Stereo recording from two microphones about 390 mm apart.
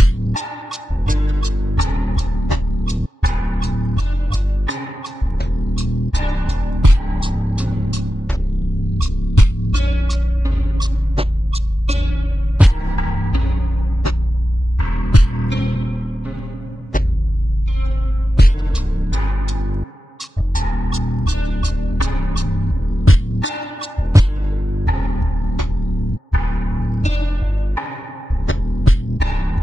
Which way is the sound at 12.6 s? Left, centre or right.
Centre.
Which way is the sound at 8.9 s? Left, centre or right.
Left.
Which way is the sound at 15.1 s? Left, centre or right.
Left.